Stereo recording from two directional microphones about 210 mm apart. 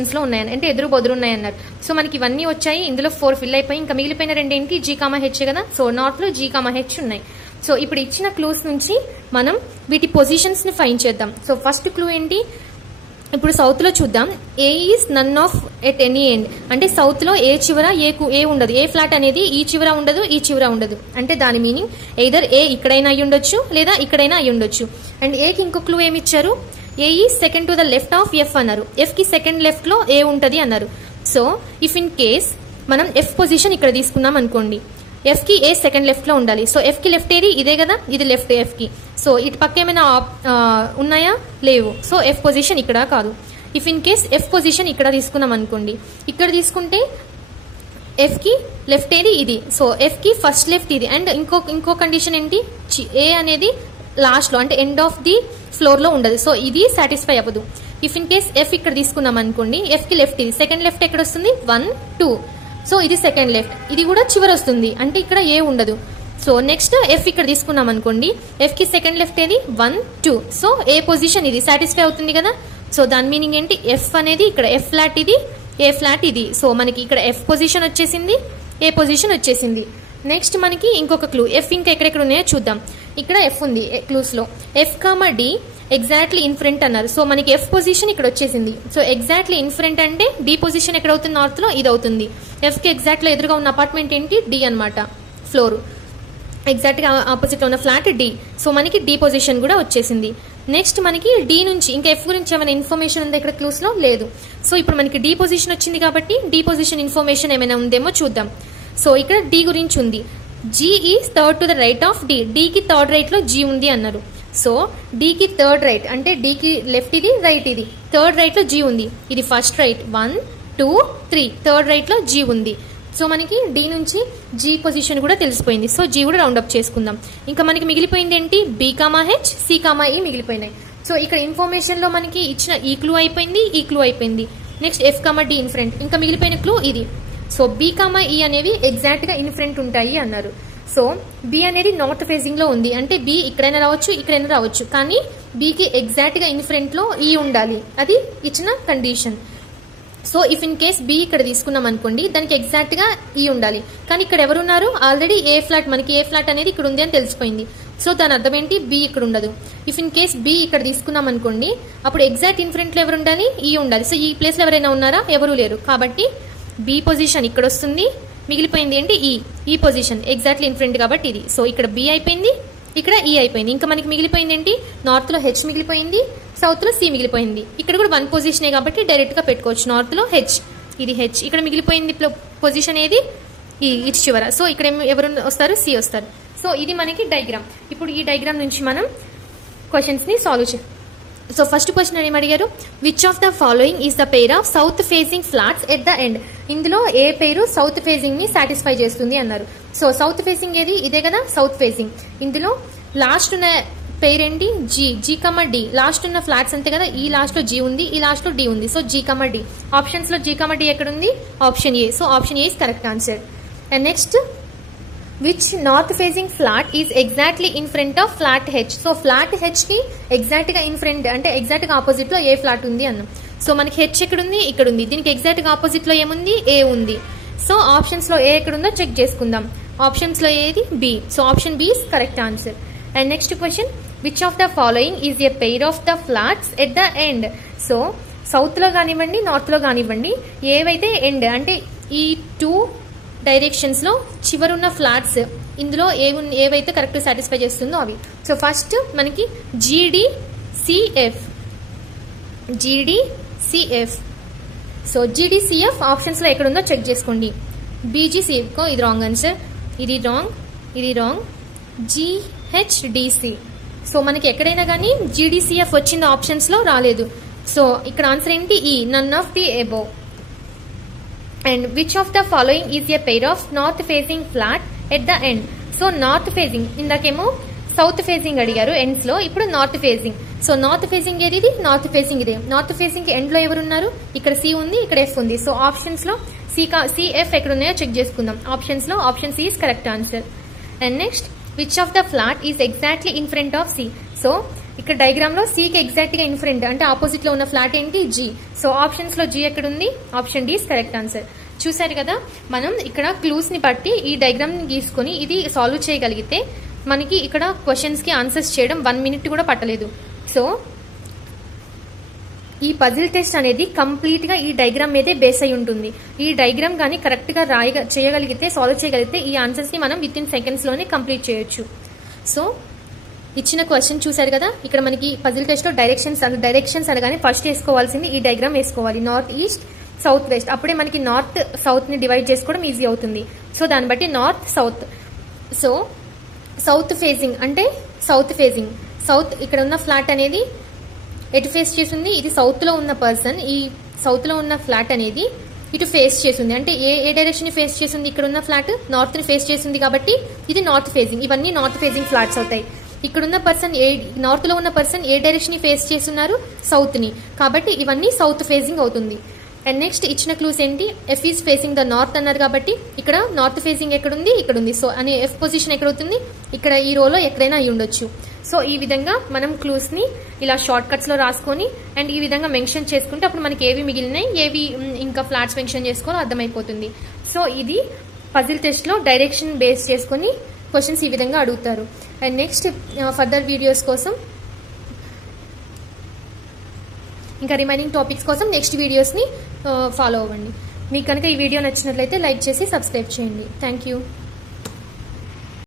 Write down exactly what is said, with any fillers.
లో ఉన్నాయని అంటే ఎదురు బొదురు ఉన్నాయి అన్నారు. సో మనకి ఇవన్నీ వచ్చాయి, ఇందులో ఫోర్ ఫిల్ అయిపోయి ఇంకా మిగిలిపోయిన రెండేంటి జీ కామా హెచ్ కదా. సో నార్త్ లో జీ కామా హెచ్ ఉన్నాయి. సో ఇప్పుడు ఇచ్చిన క్లూస్ నుంచి మనం వీటి పొజిషన్స్ ని ఫైండ్ చేద్దాం. సో ఫస్ట్ క్లూ ఏంటి, ఇప్పుడు సౌత్ లో చూద్దాం. ఏ is none of at any end అంటే సౌత్ లో ఏ చివర ఏ ఏ ఉండదు, ఏ ఫ్లాట్ అనేది ఈ చివర ఉండదు ఈ చివర ఉండదు. అంటే దాని మీనింగ్ ఎయిదర్ ఏ ఇక్కడైనా అయ్యి ఉండొచ్చు లేదా ఇక్కడైనా అయ్యి ఉండొచ్చు. అండ్ ఏకి ఇంకో క్లూ ఏమి ఇచ్చారు, ఏ is second to the left of F అన్నారు. ఎఫ్ కి సెకండ్ లెఫ్ట్ లో ఏ ఉంటది అన్నారు. సో ఇఫ్ ఇన్ కేస్ మనం ఎఫ్ పొజిషన్ ఇక్కడ తీసుకున్నాం అనుకోండి, ఎఫ్ కి ఏ సెకండ్ లెఫ్ట్ లో ఉండాలి. సో ఎఫ్ కి లెఫ్ట్ ఏది ఇదే కదా, ఇది లెఫ్ట్ ఎఫ్ కి. సో ఇటు పక్క ఏమైనా ఉన్నాయా, లేవు. సో ఎఫ్ పొజిషన్ ఇక్కడ కాదు. If in case F position ఇక్కడ తీసుకున్నాం అనుకోండి, ఇక్కడ తీసుకుంటే ఎఫ్ కి లెఫ్ట్ ఏది ఇది. సో ఎఫ్ కి ఫస్ట్ లెఫ్ట్ ఇది. అండ్ ఇంకో ఇంకో కండిషన్ ఏంటి, ఏ అనేది లాస్ట్ లో అంటే ఎండ్ ఆఫ్ ది ఫ్లోర్ లో ఉండదు. సో ఇది సాటిస్ఫై అవ్వదు. ఇఫ్ ఇన్ కేస్ ఎఫ్ ఇక్కడ తీసుకున్నాం అనుకోండి, ఎఫ్ కి లెఫ్ట్ ఇది, సెకండ్ లెఫ్ట్ ఎక్కడ వస్తుంది వన్ టూ. సో ఇది సెకండ్ లెఫ్ట్, ఇది కూడా చివరి వస్తుంది అంటే ఇక్కడ ఏ ఉండదు. సో నెక్స్ట్ ఎఫ్ ఇక్కడ తీసుకున్నాం అనుకోండి, ఎఫ్ కి సెకండ్ లెఫ్ట్ ఏది వన్ టూ. సో ఏ పొజిషన్ ఇది సాటిస్ఫై అవుతుంది కదా. సో దాని మీనింగ్ ఏంటి, ఎఫ్ అనేది ఇక్కడ ఎఫ్ ఫ్లాట్ ఇది, ఏ ఫ్లాట్ ఇది. సో మనకి ఇక్కడ ఎఫ్ పొజిషన్ వచ్చేసింది, ఏ పొజిషన్ వచ్చేసింది. నెక్స్ట్ మనకి ఇంకొక క్లూ, ఎఫ్ ఇంకా ఎక్కడెక్కడ ఉన్నాయో చూద్దాం. ఇక్కడ ఎఫ్ ఉంది క్లూస్ లో, F comma D exactly in front అన్నారు. సో మనకి ఎఫ్ పొజిషన్ ఇక్కడ వచ్చేసింది. సో ఎగ్జాక్ట్లీ ఇన్ ఫ్రంట్ అంటే డి పొజిషన్ ఎక్కడ అవుతుంది, నార్త్ లో ఇది అవుతుంది. ఎఫ్ కి ఎగ్జాక్ట్ లో ఎదురుగా ఉన్న అపార్ట్మెంట్ ఏంటి, డి అనమాట, ఫ్లోర్ ఎగ్జాక్ట్ గా ఆపోజిట్ లో ఉన్న ఫ్లాట్ డి. సో మనకి డి పొజిషన్ కూడా వచ్చేసింది. నెక్స్ట్ మనకి డి నుంచి ఇంకా ఎఫ్ గురించి ఏమైనా ఇన్ఫర్మేషన్ ఉందా ఇక్కడ క్లూస్ లో, లేదు. సో ఇప్పుడు మనకి డి పొజిషన్ వచ్చింది కాబట్టి డి పొజిషన్ ఇన్ఫర్మేషన్ ఏమైనా ఉందేమో చూద్దాం. సో ఇక్కడ డి గురించి ఉంది, G is third to the right of D. డికి third right లో జీ ఉంది అన్నారు. సో డికి థర్డ్ రైట్ అంటే డికి లెఫ్ట్ ఇది రైట్ ఇది, థర్డ్ రైట్ లో జీ ఉంది. ఇది first right one two three, third right లో జీ ఉంది. సో మనకి డి నుంచి జీ పొజిషన్ కూడా తెలిసిపోయింది. సో జీ కూడా రౌండ్ అప్ చేసుకుందాం. ఇంకా మనకి మిగిలిపోయింది ఏంటి, B comma H C comma ఈ మిగిలిపోయినాయి. సో ఇక్కడ ఇన్ఫర్మేషన్ లో మనకి ఇచ్చిన ఈ క్లూ అయిపోయింది, ఈ క్లూ అయిపోయింది. Next F comma D in front, ఇంకా మిగిలిపోయిన క్లూ ఇది. సో బి కామా ఈ అనేవి ఎగ్జాక్ట్ గా ఇన్ ఫ్రంట్ ఉంటాయి అన్నారు. సో బి అనేది నార్త్ ఫేసింగ్ లో ఉంది అంటే బి ఇక్కడైనా రావచ్చు ఇక్కడైనా రావచ్చు, కానీ బికి ఎగ్జాక్ట్ గా ఇన్ ఫ్రంట్ లో ఈ ఉండాలి, అది ఇచ్చిన condition. So if in case B ఇక్కడ తీసుకున్నాం అనుకోండి, దానికి ఎగ్జాక్ట్ గా ఈ ఉండాలి. కానీ ఇక్కడ ఎవరున్నారు, ఆల్రెడీ ఏ ఫ్లాట్, మనకి ఏ ఫ్లాట్ అనేది ఇక్కడ ఉంది అని తెలిసిపోయింది. సో దాని అర్థం ఏంటి, బి ఇక్కడ ఉండదు. ఇఫ్ ఇన్ కేస్ బి ఇక్కడ తీసుకున్నాం అనుకోండి, అప్పుడు ఎగ్జాక్ట్ ఇన్ ఫ్రంట్ లో ఎవరు ఉండాలి, ఈ ఉండాలి. సో ఈ ప్లేస్ లో ఎవరైనా ఉన్నారా, ఎవరు లేరు. కాబట్టి బి పొజిషన్ ఇక్కడ వస్తుంది, మిగిలిపోయింది ఏంటి ఈ ఈ పొజిషన్ ఎగ్జాక్ట్లీ ఇన్ ఫ్రంట్ కాబట్టి ఇది. సో ఇక్కడ బి అయిపోయింది, ఇక్కడ ఈ అయిపోయింది. ఇంకా మనకి మిగిలిపోయింది ఏంటి, నార్త్ లో హెచ్ మిగిలిపోయింది, సౌత్ లో సి మిగిలిపోయింది. ఇక్కడ కూడా వన్ పొజిషనే కాబట్టి డైరెక్ట్ గా పెట్టుకోవచ్చు, నార్త్ లో హెచ్, ఇది హెచ్. ఇక్కడ మిగిలిపోయింది పొజిషన్ ఏది, ఈ ఇటు చివర. సో ఇక్కడ ఎవరు వస్తారు, సి వస్తారు. సో ఇది మనకి డయాగ్రామ్. ఇప్పుడు ఈ డయాగ్రామ్ నుంచి మనం క్వశ్చన్స్ ని సాల్వ్ చేయాలి. సో ఫస్ట్ క్వశ్చన్ ఏం అడిగారు, which of the following is the pair of south facing flats at the end. ఇందులో ఏ పేరు సౌత్ ఫేసింగ్ ని సాటిస్ఫై చేస్తుంది అన్నారు. సో సౌత్ ఫేసింగ్ ఏది, ఇదే కదా సౌత్ ఫేసింగ్. ఇందులో లాస్ట్ ఉన్న పేరేంటి, జీ, జీ కమా డి. లాస్ట్ ఉన్న ఫ్లాట్స్ అంతే కదా, ఈ లాస్ట్ లో జీ ఉంది, ఈ లాస్ట్ లో డి ఉంది. సో జీ కమా డి. ఆప్షన్స్ లో జీ కమా డి ఎక్కడ ఉంది, option A. So option A is correct answer. And next Which north facing flat is exactly in front of flat H? So flat H ki exact ga in front ante exact ga opposite lo A flat undi annam. So manaki H ekkadundi ikkadundi, deeniki exact ga opposite lo emundi A undi. So options lo A ekkadundo check cheskundam. Options lo edi B. So option B is correct answer. And next question, which of the following is a pair of the flats at the end? So south lo ganivandi north lo ganivandi ఏవైతే end అంటే ఈ two directions లో చివరున్న flats ఇందులో ఏవి ఏవైతే correct satisfy చేస్తుందో అవి. So first మనకి జీడీసీఎఫ్ జీడీసీఎఫ్ సో జీడీసీఎఫ్ ఆప్షన్స్ లో ఎక్కడ ఉందో చెక్ చేసుకోండి. బీజీసీఎఫ్ కో ఇది రాంగ్ ఆన్సర్, ఇది రాంగ్, ఇది రాంగ్. జిహెచ్డిసి సో మనకి ఎక్కడైనా కానీ జీడీసీఎఫ్ వచ్చింది ఆప్షన్స్ లో రాలేదు. సో ఇక్కడ ఆన్సర్ ఏంటి? ఈ none of the above. And which of the following is a pair of north facing flat at the end? So north facing ఇందాకేమో south facing అడిగారు ఎండ్స్ లో, ఇప్పుడు north facing. So north facing ఏది? North facing ఇదే. North facing end లో ఎవరున్నారు? ఇక్కడ C ఉంది, ఇక్కడ ఎఫ్ ఉంది. సో ఆప్షన్స్ లో సి సిఎఫ్ ఎక్కడ ఉన్నాయో చెక్ చేసుకుందాం. ఆప్షన్స్ లో option C is correct answer. And next, which of the flat is exactly in front of C? So ఇక్కడ డయాగ్రామ్ లో సి కి ఎగ్జాక్ట్ గా ఇన్ ఫ్రంట్ అంటే ఆపోజిట్ లో ఉన్న ఫ్లాట్ ఏంటి? జీ. సో ఆప్షన్స్ లో జీ ఎక్కడ ఉంది? Option D is correct answer. చూసారు కదా, మనం ఇక్కడ క్లూస్ ని బట్టి ఈ డయాగ్రామ్ ని గీసుకొని ఇది సాల్వ్ చేయగలిగితే మనకి ఇక్కడ క్వశ్చన్స్ కి ఆన్సర్స్ చేయడం వన్ మినిట్ కూడా పట్టలేదు. సో ఈ పజిల్ టెస్ట్ అనేది కంప్లీట్ గా ఈ డయాగ్రామ్ మీదే బేస్ అయి ఉంటుంది. ఈ డయాగ్రామ్ కానీ కరెక్ట్ గా రాయ చేయగలిగితే సాల్వ్ చేయగలిగితే ఈ ఆన్సర్స్ ని మనం విత్ ఇన్ సెకండ్స్ లోనే కంప్లీట్ చేయొచ్చు. సో ఇచ్చిన క్వశ్చన్ చూసారు కదా, ఇక్కడ మనకి పజిల్ టెస్ట్ లో డైరెక్షన్స్ డైరెక్షన్స్ అనగానే ఫస్ట్ వేసుకోవాల్సింది ఈ డయాగ్రామ్ వేసుకోవాలి, నార్త్ ఈస్ట్ సౌత్ వెస్ట్. అప్పుడే మనకి నార్త్ సౌత్ ని డివైడ్ చేసుకోవడం ఈజీ అవుతుంది. సో దాన్ని బట్టి north south. So south facing అంటే సౌత్ ఫేసింగ్ సౌత్ ఇక్కడ ఉన్న ఫ్లాట్ అనేది ఎటు ఫేస్ చేస్తుంది? ఇది సౌత్ లో ఉన్న పర్సన్ ఈ సౌత్ లో ఉన్న ఫ్లాట్ అనేది ఇటు ఫేస్ చేస్తుంది. అంటే ఏ ఏ డైరెక్షన్ ని ఫేస్ చేస్తుంది? ఇక్కడ ఉన్న ఫ్లాట్ నార్త్ ని ఫేస్ చేస్తుంది కాబట్టి ఇది నార్త్ ఫేసింగ్. ఇవన్నీ నార్త్ ఫేసింగ్ ఫ్లాట్స్ అవుతాయి. ఇక్కడున్న పర్సన్ ఏ నార్త్ లో ఉన్న పర్సన్ ఏ డైరెక్షన్ ని ఫేస్ చేస్తున్నారు? సౌత్ ని. కాబట్టి ఇవన్నీ సౌత్ ఫేసింగ్ అవుతుంది. అండ్ నెక్స్ట్ ఇచ్చిన క్లూస్ ఏంటి? F is facing the north అన్నారు కాబట్టి ఇక్కడ నార్త్ ఫేసింగ్ ఎక్కడుంది? ఇక్కడ ఉంది. సో అనే ఎఫ్ పొజిషన్ ఎక్కడవుతుంది? ఇక్కడ ఈ రోలో ఎక్కడైనా అయి ఉండొచ్చు. సో ఈ విధంగా మనం క్లూస్ ని ఇలా షార్ట్ కట్స్ లో రాసుకొని అండ్ ఈ విధంగా మెన్షన్ చేసుకుంటే అప్పుడు మనకి ఏవి మిగిలినాయి, ఏవి ఇంకా ఫ్లాట్స్ మెన్షన్ చేసుకోవాలో అర్థమైపోతుంది. సో ఇది పజిల్ టెస్ట్ లో డైరెక్షన్ బేస్ చేసుకొని క్వశ్చన్స్ ఈ విధంగా అడుగుతారు. అండ్ నెక్స్ట్ ఫర్దర్ వీడియోస్ కోసం ఇంకా రిమైనింగ్ టాపిక్స్ కోసం నెక్స్ట్ వీడియోస్ని ఫాలో అవ్వండి. మీకు కనుక ఈ వీడియో నచ్చినట్లయితే లైక్ చేసి సబ్స్క్రైబ్ చేయండి. Thank you.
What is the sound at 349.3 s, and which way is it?
A woman's voice, 20° right (ahead or behind).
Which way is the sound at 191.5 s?
30° right (ahead or behind).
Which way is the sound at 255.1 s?
20° right (ahead or behind).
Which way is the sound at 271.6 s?
10° right (ahead or behind).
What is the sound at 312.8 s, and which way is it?
A woman's voice, 15° right (ahead or behind).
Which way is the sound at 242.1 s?
25° right (ahead or behind).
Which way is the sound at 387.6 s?
10° right (ahead or behind).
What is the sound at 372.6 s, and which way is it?
A woman's voice, 5° right (ahead or behind).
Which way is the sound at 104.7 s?
25° right (ahead or behind).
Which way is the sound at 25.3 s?
15° right (ahead or behind).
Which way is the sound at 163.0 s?
25° right (ahead or behind).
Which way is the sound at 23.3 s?
25° right (ahead or behind).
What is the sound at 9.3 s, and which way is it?
A woman's voice, 25° right (ahead or behind).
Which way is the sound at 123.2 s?
20° right (ahead or behind).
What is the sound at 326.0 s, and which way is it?
A woman's voice, 15° right (ahead or behind).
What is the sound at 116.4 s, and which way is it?
A woman's voice, 15° right (ahead or behind).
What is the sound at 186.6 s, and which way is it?
A woman's voice, 5° right (ahead or behind).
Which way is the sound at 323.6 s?
25° right (ahead or behind).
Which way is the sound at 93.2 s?
25° right (ahead or behind).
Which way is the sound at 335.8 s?
25° right (ahead or behind).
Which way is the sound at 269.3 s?
10° right (ahead or behind).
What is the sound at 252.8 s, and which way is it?
A woman's voice, 30° right (ahead or behind).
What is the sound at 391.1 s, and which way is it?
A woman's voice, 10° right (ahead or behind).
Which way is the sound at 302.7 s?
Centre (ahead or behind).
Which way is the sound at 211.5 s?
30° right (ahead or behind).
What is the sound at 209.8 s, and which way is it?
A woman's voice, 10° right (ahead or behind).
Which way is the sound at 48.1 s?
25° right (ahead or behind).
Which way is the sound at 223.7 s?
30° right (ahead or behind).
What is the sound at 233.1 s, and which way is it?
A woman's voice, 10° right (ahead or behind).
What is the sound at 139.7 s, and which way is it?
A woman's voice, 15° right (ahead or behind).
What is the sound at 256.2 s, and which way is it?
A woman's voice, 10° right (ahead or behind).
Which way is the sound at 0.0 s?
5° right (ahead or behind).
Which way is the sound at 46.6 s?
20° right (ahead or behind).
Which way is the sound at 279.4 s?
5° right (ahead or behind).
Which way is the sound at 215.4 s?
10° right (ahead or behind).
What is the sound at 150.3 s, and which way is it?
A woman's voice, 25° right (ahead or behind).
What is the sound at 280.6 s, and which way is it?
A woman's voice, 25° right (ahead or behind).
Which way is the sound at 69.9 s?
25° right (ahead or behind).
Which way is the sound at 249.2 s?
30° right (ahead or behind).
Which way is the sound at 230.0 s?
25° right (ahead or behind).